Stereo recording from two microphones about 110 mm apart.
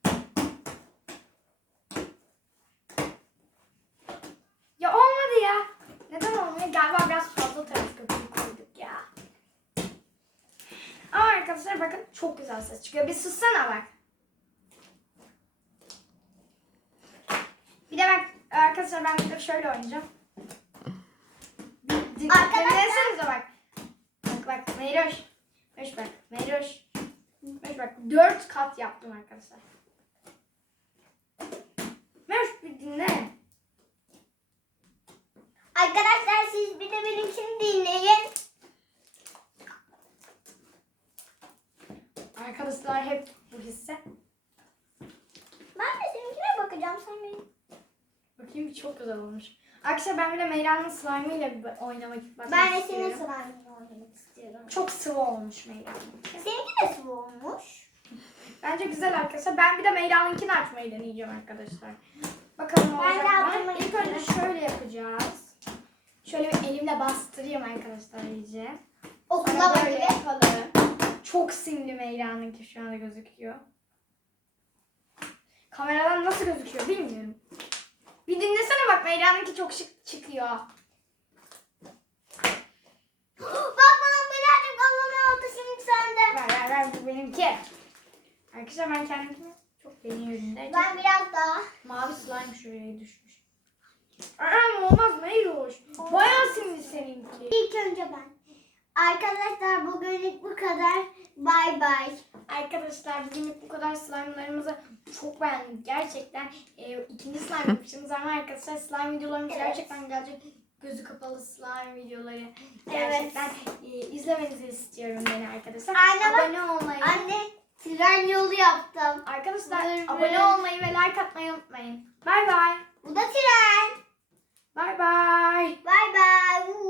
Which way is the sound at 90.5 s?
Centre (ahead or behind).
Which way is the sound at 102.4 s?
Centre (ahead or behind).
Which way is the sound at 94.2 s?
Centre (ahead or behind).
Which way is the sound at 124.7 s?
10° right (ahead or behind).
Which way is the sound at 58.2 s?
Centre (ahead or behind).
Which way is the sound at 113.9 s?
Centre (ahead or behind).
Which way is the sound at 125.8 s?
10° left (ahead or behind).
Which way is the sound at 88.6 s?
Centre (ahead or behind).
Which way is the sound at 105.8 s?
Centre (ahead or behind).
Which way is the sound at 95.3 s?
Centre (ahead or behind).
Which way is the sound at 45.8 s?
15° left (ahead or behind).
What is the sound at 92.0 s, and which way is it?
A woman's voice, 35° left (ahead or behind).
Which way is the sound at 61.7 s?
Centre (ahead or behind).